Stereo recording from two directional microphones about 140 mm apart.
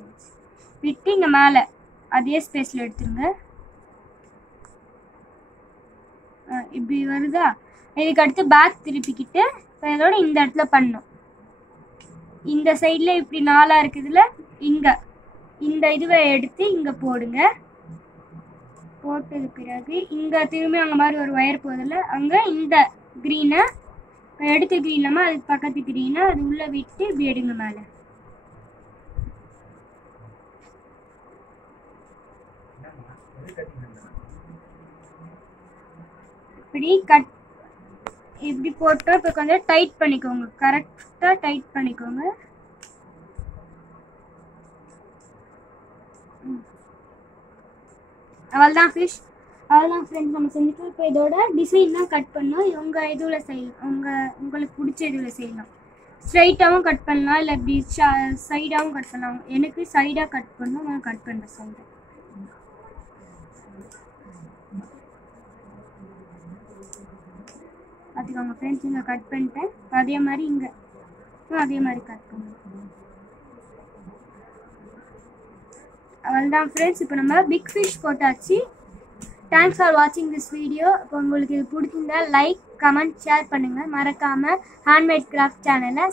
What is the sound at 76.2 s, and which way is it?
A woman's voice, 5° left (ahead or behind).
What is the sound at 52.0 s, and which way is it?
A woman's voice, 25° right (ahead or behind).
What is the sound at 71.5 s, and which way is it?
A woman's voice, centre (ahead or behind).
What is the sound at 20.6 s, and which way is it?
A woman's voice, 20° right (ahead or behind).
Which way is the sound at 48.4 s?
Centre (ahead or behind).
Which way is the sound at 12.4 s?
5° left (ahead or behind).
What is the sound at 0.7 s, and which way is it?
A woman's voice, centre (ahead or behind).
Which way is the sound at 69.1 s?
Centre (ahead or behind).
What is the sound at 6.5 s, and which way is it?
A woman's voice, centre (ahead or behind).